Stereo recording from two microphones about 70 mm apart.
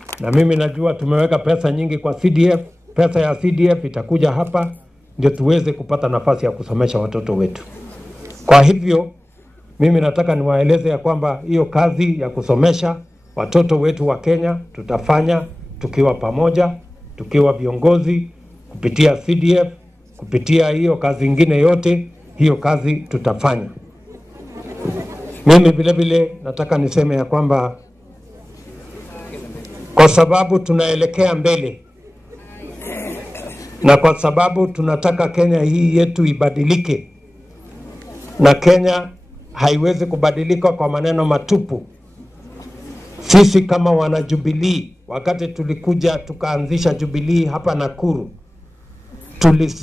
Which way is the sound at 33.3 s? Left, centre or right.
Left.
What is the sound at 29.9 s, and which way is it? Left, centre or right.
A man's voice, centre.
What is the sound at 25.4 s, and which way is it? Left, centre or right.
A man's voice, centre.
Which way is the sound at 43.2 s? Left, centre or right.
Centre.